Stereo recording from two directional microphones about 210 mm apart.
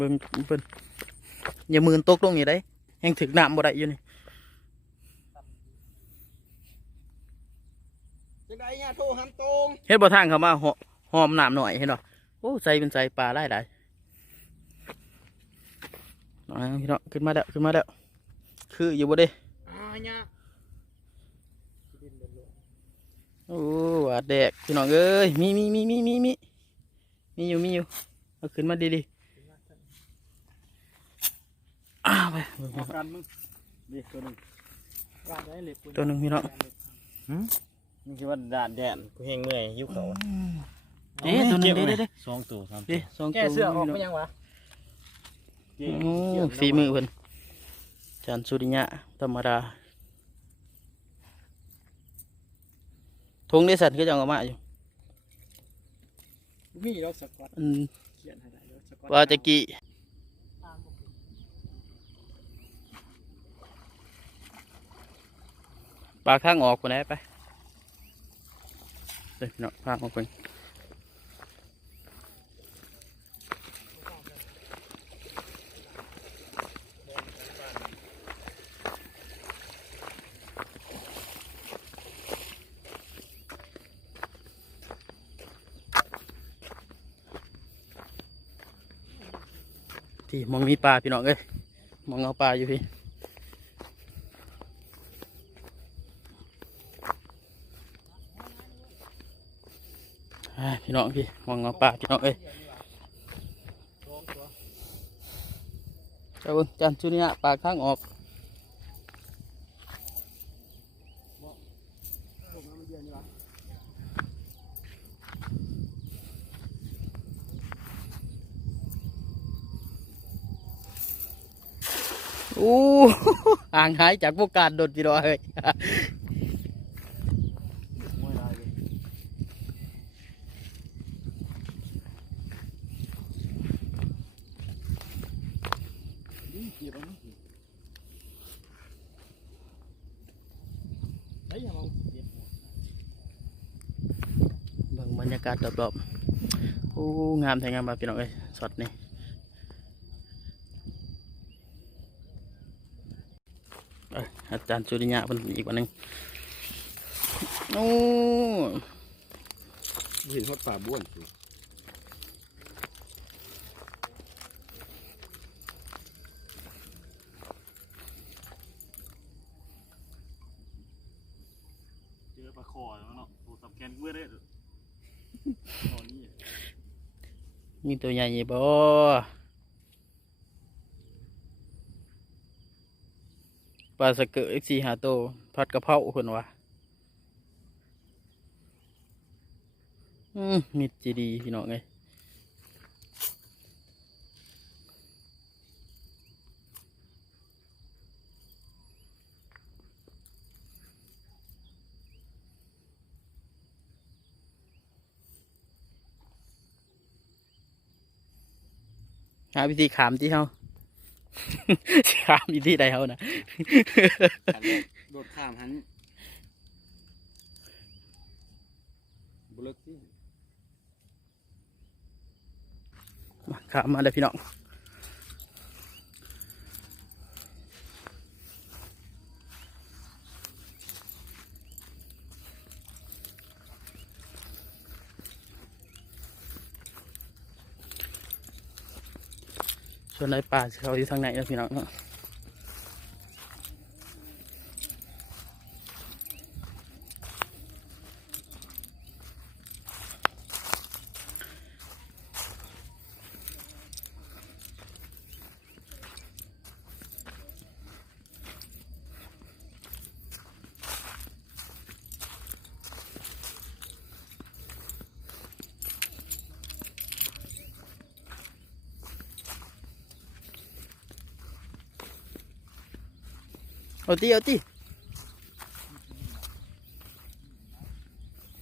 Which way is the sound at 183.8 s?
5° left (ahead or behind).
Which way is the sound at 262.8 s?
15° left (ahead or behind).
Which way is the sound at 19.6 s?
40° right (ahead or behind).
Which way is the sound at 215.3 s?
45° left (ahead or behind).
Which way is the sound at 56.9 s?
25° left (ahead or behind).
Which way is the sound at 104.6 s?
15° left (ahead or behind).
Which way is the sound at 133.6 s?
10° left (ahead or behind).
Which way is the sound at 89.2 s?
10° left (ahead or behind).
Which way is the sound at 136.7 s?
10° left (ahead or behind).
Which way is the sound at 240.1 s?
15° left (ahead or behind).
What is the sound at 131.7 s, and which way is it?
Horse, centre (ahead or behind).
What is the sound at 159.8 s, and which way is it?
Keys jangling, 25° left (ahead or behind).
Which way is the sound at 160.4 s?
25° left (ahead or behind).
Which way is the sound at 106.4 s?
20° left (ahead or behind).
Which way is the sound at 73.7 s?
55° left (ahead or behind).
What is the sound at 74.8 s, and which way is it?
Boat, 50° left (ahead or behind).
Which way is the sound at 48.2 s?
5° left (ahead or behind).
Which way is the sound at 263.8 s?
30° left (ahead or behind).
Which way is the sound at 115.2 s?
15° left (ahead or behind).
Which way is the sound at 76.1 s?
55° left (ahead or behind).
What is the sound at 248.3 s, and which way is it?
Keys jangling, 30° left (ahead or behind).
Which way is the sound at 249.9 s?
10° left (ahead or behind).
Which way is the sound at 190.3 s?
5° left (ahead or behind).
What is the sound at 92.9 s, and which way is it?
Walk, 10° left (ahead or behind).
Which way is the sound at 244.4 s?
35° left (ahead or behind).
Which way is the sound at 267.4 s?
15° left (ahead or behind).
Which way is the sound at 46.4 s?
5° left (ahead or behind).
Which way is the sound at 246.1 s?
40° left (ahead or behind).